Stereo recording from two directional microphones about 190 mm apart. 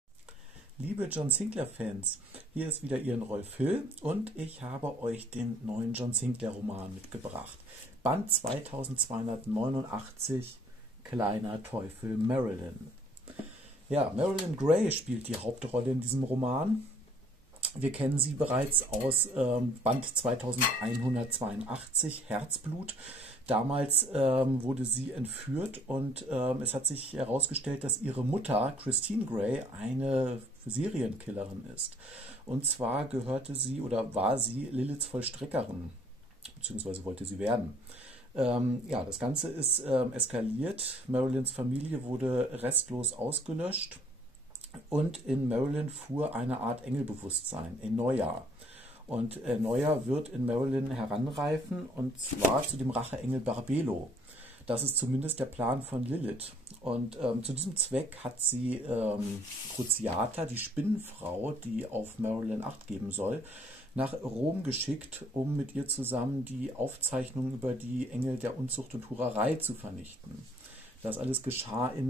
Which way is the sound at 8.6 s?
5° right (ahead or behind).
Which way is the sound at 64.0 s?
5° right (ahead or behind).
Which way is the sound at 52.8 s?
10° right (ahead or behind).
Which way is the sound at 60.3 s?
10° right (ahead or behind).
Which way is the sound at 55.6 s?
10° right (ahead or behind).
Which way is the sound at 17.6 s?
10° right (ahead or behind).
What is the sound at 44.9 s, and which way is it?
Speech, 5° right (ahead or behind).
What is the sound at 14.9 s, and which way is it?
Speech, 10° right (ahead or behind).